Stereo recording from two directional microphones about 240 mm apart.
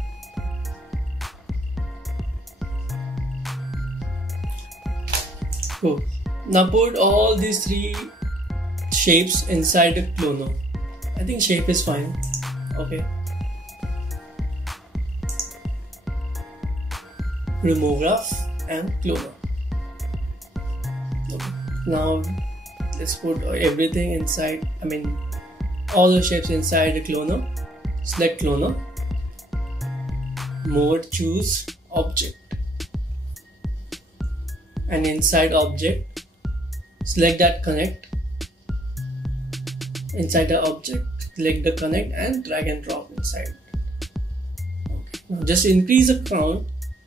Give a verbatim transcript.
Cool. Now put all these three shapes inside a cloner. I think shape is fine. Okay. Remove graph and cloner. Okay. Now let's put everything inside, I mean all the shapes inside the cloner. Select cloner. Mode, choose object. And inside object, select that connect. Inside the object, select the connect and drag and drop inside. Okay. Now just increase the count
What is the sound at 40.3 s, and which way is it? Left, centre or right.
Speech, right.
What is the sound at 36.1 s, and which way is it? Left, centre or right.
Music, centre.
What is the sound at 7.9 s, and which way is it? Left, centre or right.
Music, centre.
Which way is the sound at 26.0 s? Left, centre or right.
Right.